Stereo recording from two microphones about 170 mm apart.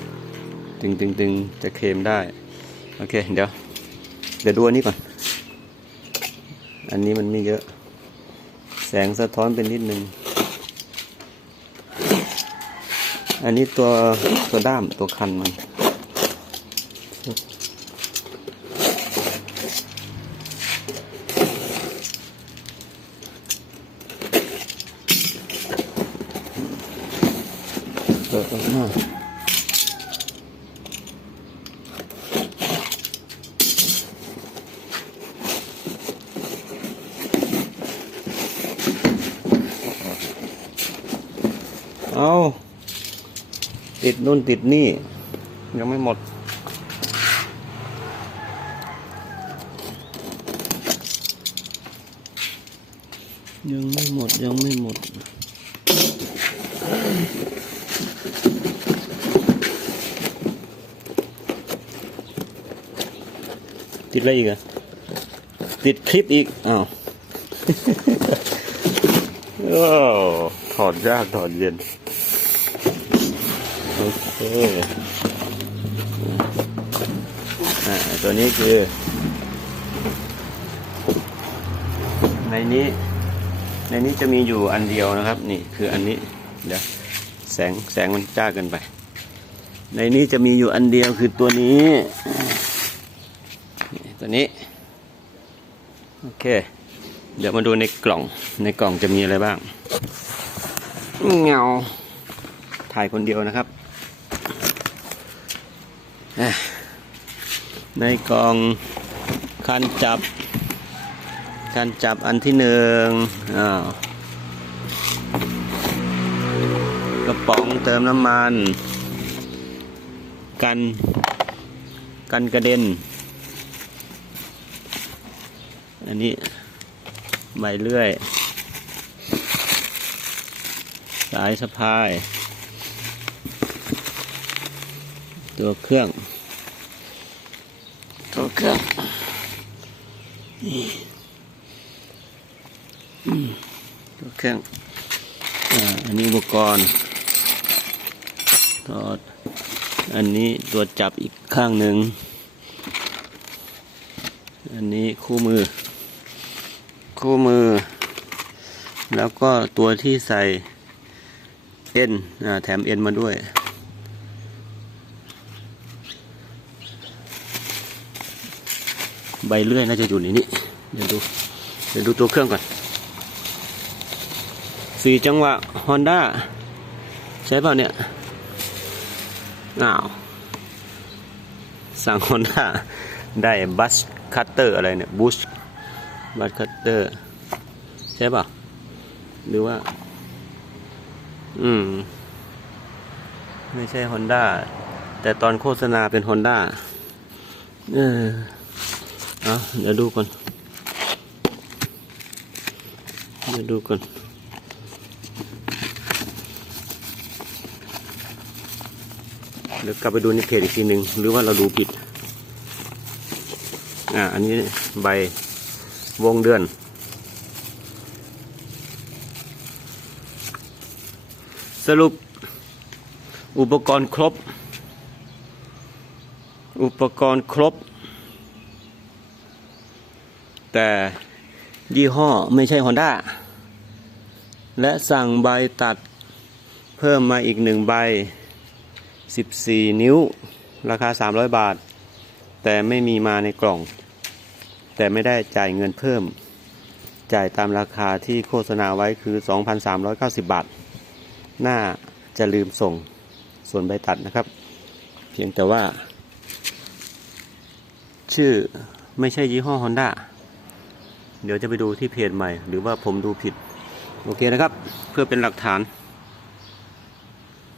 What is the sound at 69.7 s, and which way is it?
Rub, 35° right (ahead or behind).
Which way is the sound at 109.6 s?
35° right (ahead or behind).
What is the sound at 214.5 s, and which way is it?
Speech, 10° right (ahead or behind).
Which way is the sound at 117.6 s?
20° right (ahead or behind).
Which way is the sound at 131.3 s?
35° right (ahead or behind).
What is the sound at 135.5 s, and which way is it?
Speech, 55° right (ahead or behind).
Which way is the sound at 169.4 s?
35° right (ahead or behind).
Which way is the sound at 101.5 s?
25° right (ahead or behind).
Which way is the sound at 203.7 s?
35° right (ahead or behind).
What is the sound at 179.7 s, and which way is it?
Speech, 30° right (ahead or behind).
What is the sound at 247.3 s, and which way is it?
Speech, 15° right (ahead or behind).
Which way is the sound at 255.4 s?
30° right (ahead or behind).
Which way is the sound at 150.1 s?
40° right (ahead or behind).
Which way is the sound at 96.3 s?
5° left (ahead or behind).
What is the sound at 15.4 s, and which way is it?
Rub, 5° right (ahead or behind).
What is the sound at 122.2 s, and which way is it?
Speech, 25° right (ahead or behind).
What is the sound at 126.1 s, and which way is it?
Speech, 40° right (ahead or behind).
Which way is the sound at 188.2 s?
30° right (ahead or behind).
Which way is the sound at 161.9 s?
20° right (ahead or behind).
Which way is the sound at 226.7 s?
5° left (ahead or behind).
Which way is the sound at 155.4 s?
25° right (ahead or behind).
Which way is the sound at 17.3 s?
30° right (ahead or behind).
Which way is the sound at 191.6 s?
20° right (ahead or behind).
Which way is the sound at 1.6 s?
15° right (ahead or behind).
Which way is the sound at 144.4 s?
15° right (ahead or behind).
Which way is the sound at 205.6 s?
5° right (ahead or behind).